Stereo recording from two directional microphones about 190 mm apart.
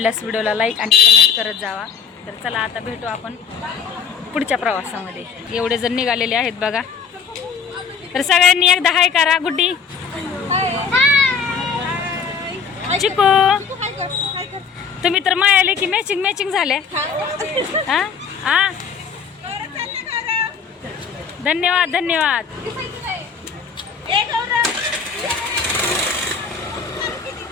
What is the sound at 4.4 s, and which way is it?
A woman's voice, 5° right (ahead or behind).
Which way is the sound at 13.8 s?
35° right (ahead or behind).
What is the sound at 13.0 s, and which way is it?
A woman's voice, centre (ahead or behind).